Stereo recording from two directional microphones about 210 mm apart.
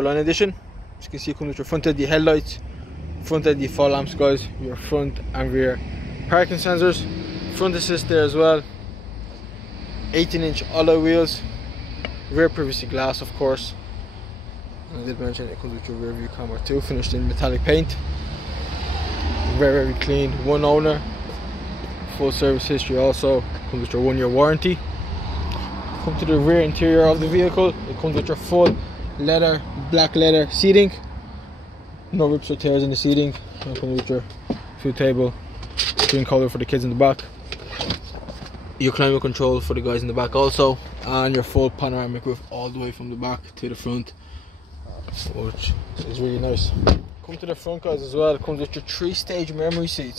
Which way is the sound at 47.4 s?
10° left (ahead or behind).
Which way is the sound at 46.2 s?
35° left (ahead or behind).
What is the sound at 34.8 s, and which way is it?
Speech, 5° left (ahead or behind).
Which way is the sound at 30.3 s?
35° right (ahead or behind).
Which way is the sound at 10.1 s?
Centre (ahead or behind).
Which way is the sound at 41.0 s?
25° left (ahead or behind).